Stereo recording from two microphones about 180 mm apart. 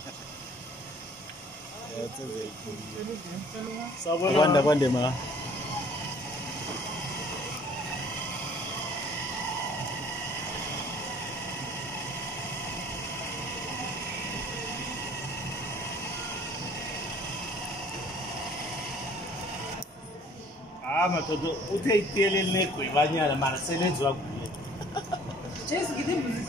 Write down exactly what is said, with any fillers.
Sabon daban da ma. Ah, ma todo, utei tele ne kuibanya la mara sele zwa. Chesu gidi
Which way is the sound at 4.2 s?
20° left (ahead or behind).